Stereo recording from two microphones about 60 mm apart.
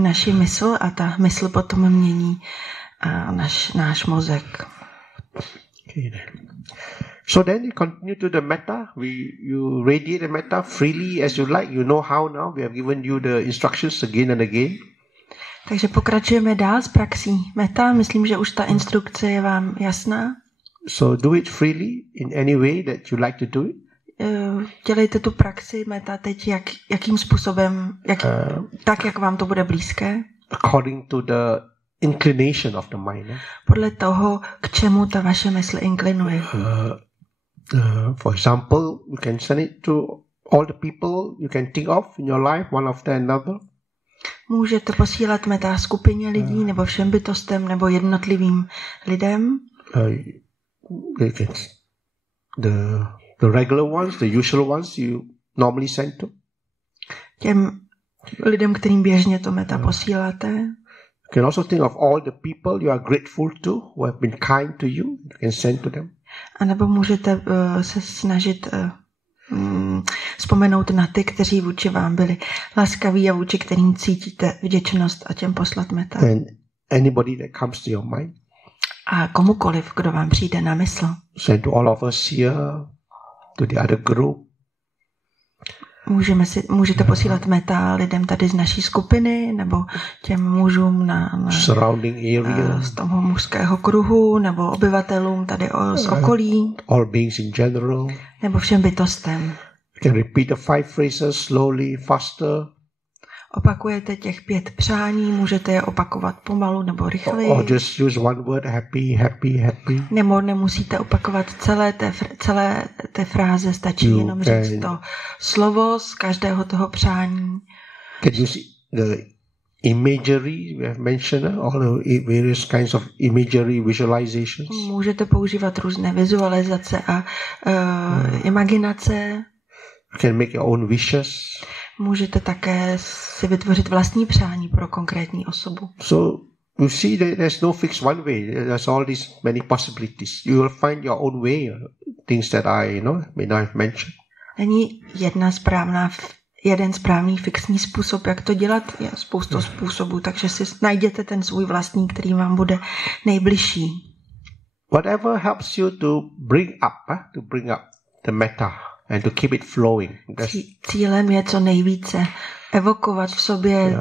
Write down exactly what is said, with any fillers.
naši mysl a ta mysl potom mění a naš, náš mozek. Okay. So then you continue to the metta. We you radiate the metta freely as you like. You know how now. We have given you the instructions again and again. Takže pokračujeme dál s praxí metta. Myslím, že už ta instrukce je vám jasná. So do it freely in any way that you like to do it. Dělejte tu praxi metta teď jak, jakým způsobem, jak, uh, tak, jak vám to bude blízké. According to the inclination of the mind. Eh? Podle toho, k čemu ta vaše mysl inklinuje. Uh, uh, for example, you can send it to all the people you can think of in your life, one after another. Můžete posílat metta skupině lidí, uh, nebo všem bytostem, nebo jednotlivým lidem. Uh, you can, the The regular ones, the usual ones you normally send to. Těm lidem, kterým běžně to metta posíláte. You can also think of all the people you are grateful to, who have been kind to you. You can send to them. A nebo můžete uh, se snažit uh, um, vzpomenout na ty, kteří vůči vám byli laskaví a vůči kterým cítíte vděčnost a těm poslat metta. And anybody that comes to your mind. A komukoliv, kdo vám přijde na mysl. Send to all of us here. To the other group. Můžeme si, můžete posílat metta lidem tady z naší skupiny, nebo těm mužům na, na surrounding area, z toho mužského kruhu, nebo obyvatelům tady o, z okolí, all beings in general, nebo všem bytostem. You can repeat the five phrases slowly, faster. Opakujete těch pět přání, můžete je opakovat pomalu nebo rychleji. Or just use one word, happy, happy, happy. Nebo nemusíte opakovat celé té, celé té fráze, stačí you jenom říct to slovo z každého toho přání. Can you see the imagery we have mentioned, all the various kinds of imagery visualizations? Můžete používat různé vizualizace a uh, hmm. imaginace. You can make your own wishes. Můžete také si vytvořit vlastní přání pro konkrétní osobu. So you see that there's no fixed one way. There's all these many possibilities. You will find your own way. Things that I, you know, may not have mentioned. Není jedna správná, jeden správný fixní způsob, jak to dělat. Je spoustu yeah. způsobů, takže si najděte ten svůj vlastní, který vám bude nejbližší. Whatever helps you to bring up, eh, to bring up the metta. And to keep it flowing. Cílem je co nejvíce evokovat v sobě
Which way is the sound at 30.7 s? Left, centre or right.
Right.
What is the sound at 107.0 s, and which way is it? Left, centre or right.
Speech, centre.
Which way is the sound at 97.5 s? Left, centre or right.
Centre.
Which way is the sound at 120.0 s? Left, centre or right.
Centre.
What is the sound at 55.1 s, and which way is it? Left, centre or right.
Speech, centre.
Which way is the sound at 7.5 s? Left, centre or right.
Centre.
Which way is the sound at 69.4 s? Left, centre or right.
Centre.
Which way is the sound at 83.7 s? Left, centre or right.
Centre.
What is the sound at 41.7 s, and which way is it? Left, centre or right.
Speech, centre.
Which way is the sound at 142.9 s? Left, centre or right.
Centre.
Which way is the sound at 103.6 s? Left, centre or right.
Centre.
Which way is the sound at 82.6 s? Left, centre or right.
Centre.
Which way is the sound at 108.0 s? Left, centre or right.
Centre.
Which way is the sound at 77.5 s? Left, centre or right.
Centre.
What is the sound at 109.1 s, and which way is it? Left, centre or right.
Speech, centre.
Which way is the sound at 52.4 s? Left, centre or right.
Centre.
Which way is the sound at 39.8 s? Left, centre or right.
Centre.